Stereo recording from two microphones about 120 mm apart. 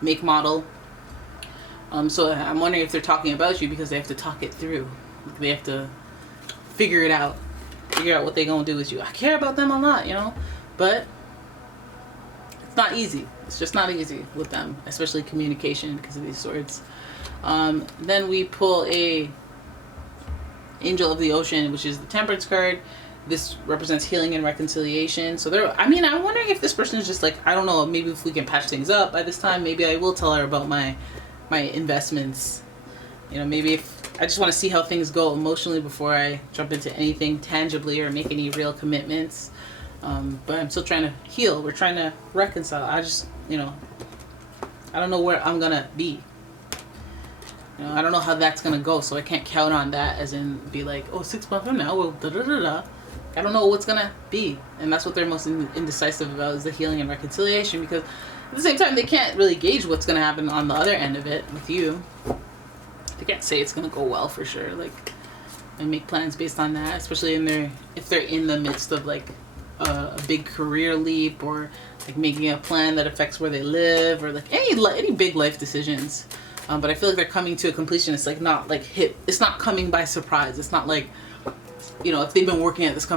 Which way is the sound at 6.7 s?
50° right (ahead or behind).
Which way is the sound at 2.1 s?
50° right (ahead or behind).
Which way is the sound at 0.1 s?
50° right (ahead or behind).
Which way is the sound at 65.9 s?
50° right (ahead or behind).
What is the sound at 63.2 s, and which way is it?
Speech, 50° right (ahead or behind).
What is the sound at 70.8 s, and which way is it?
Speech, 45° right (ahead or behind).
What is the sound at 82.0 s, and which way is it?
Speech, 45° right (ahead or behind).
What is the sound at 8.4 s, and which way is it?
Speech, 40° right (ahead or behind).